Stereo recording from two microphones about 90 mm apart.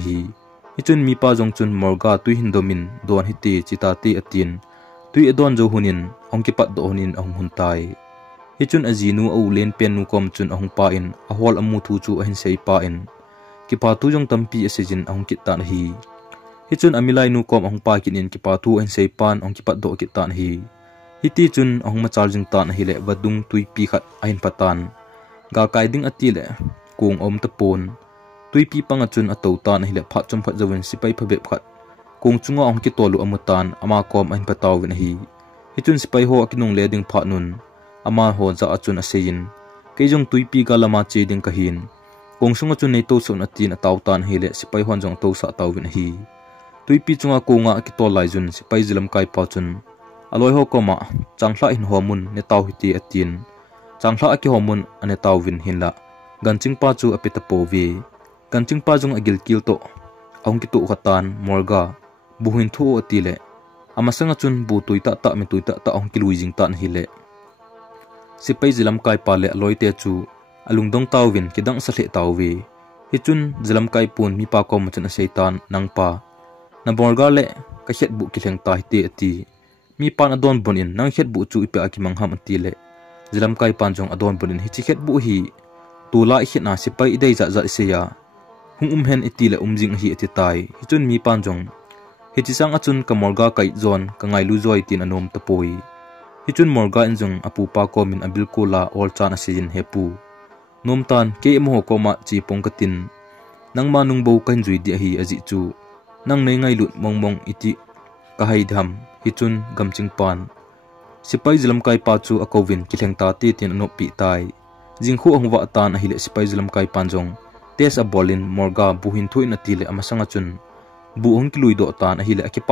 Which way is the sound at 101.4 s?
45° left (ahead or behind).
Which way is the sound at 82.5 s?
50° left (ahead or behind).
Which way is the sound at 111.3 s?
50° left (ahead or behind).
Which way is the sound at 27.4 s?
45° left (ahead or behind).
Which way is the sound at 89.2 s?
45° left (ahead or behind).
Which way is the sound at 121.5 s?
45° left (ahead or behind).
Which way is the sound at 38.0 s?
50° left (ahead or behind).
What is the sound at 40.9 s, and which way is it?
Speech, 55° left (ahead or behind).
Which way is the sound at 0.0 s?
45° left (ahead or behind).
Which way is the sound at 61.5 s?
45° left (ahead or behind).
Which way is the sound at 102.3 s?
40° left (ahead or behind).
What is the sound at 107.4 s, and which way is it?
Speech, 45° left (ahead or behind).